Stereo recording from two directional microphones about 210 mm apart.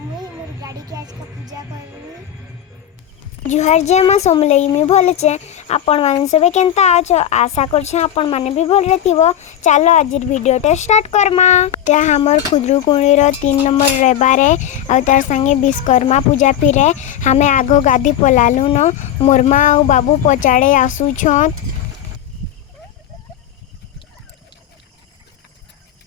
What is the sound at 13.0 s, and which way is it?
Speech, 35° left (ahead or behind).